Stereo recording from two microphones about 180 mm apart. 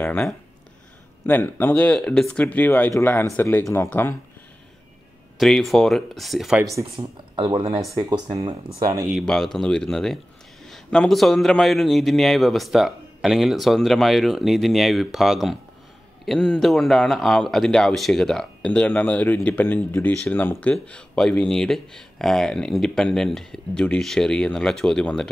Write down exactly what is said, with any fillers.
ആണ്. ദെൻ നമുക്ക് ഡിസ്ക്രിപ്റ്റീവ് ആയിട്ടുള്ള ആൻസറിലേക്ക് നോക്കാം. ത്രീ ഫോർ ഫൈവ് സിക്സ് അതുപോലെ തന്നെ എസ് എ ക്വസ്റ്റ്യൻസ് ആണ് ഈ ഭാഗത്തുനിന്ന് വരുന്നത്. നമുക്ക് സ്വതന്ത്രമായൊരു നീതിന്യായ വ്യവസ്ഥ അല്ലെങ്കിൽ സ്വതന്ത്രമായൊരു നീതിന്യായ വിഭാഗം എന്തുകൊണ്ടാണ് ആ അതിൻ്റെ ആവശ്യകത, എന്തുകൊണ്ടാണ് ഒരു ഇൻഡിപെൻഡൻറ്റ് ജുഡീഷ്യറി നമുക്ക് Y we need independent judiciary എന്നുള്ള ചോദ്യം വന്നിട്ടുണ്ട്.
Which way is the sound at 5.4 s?
Centre (ahead or behind).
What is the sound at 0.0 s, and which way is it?
Speech, 5° left (ahead or behind).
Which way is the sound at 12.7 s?
Centre (ahead or behind).